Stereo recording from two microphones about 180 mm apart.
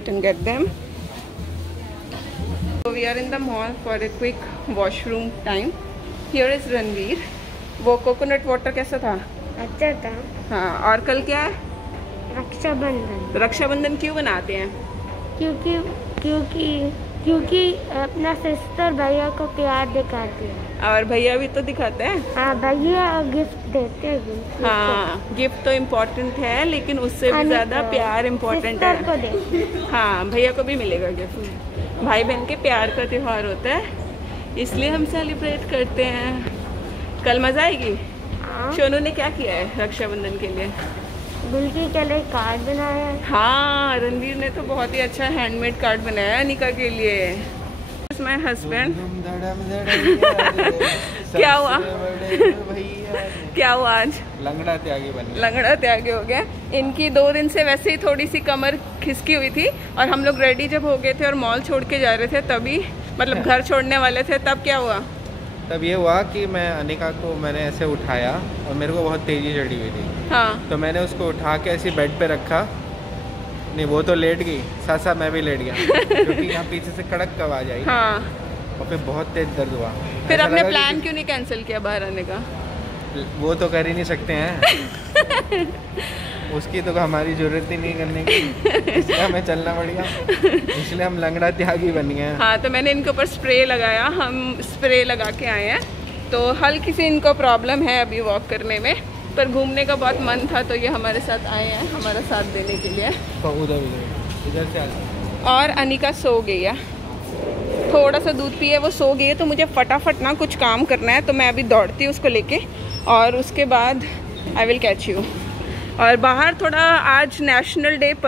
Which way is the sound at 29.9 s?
5° left (ahead or behind).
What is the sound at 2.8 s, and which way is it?
A woman's voice, centre (ahead or behind).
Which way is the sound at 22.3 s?
15° right (ahead or behind).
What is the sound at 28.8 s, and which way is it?
Speech, 15° right (ahead or behind).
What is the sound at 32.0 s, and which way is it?
A woman's voice, 5° left (ahead or behind).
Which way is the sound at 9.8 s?
15° right (ahead or behind).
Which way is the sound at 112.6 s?
5° right (ahead or behind).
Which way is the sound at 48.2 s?
10° right (ahead or behind).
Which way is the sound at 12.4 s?
15° right (ahead or behind).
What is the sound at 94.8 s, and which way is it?
Speech, centre (ahead or behind).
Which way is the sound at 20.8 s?
10° left (ahead or behind).